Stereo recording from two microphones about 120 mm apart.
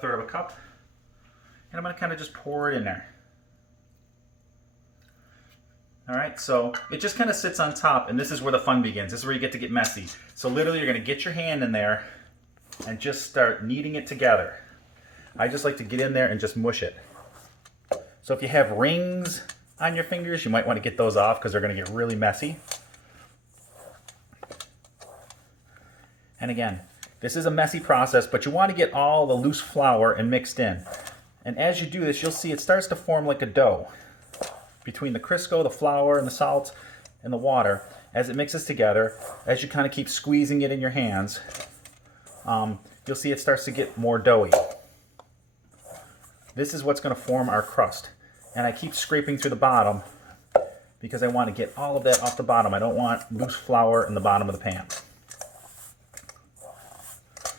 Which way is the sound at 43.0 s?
20° left (ahead or behind).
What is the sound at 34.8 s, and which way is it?
Speech, 20° left (ahead or behind).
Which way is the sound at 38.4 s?
20° left (ahead or behind).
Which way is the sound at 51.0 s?
20° left (ahead or behind).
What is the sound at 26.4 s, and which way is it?
Speech, 20° left (ahead or behind).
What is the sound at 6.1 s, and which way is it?
Speech, 25° left (ahead or behind).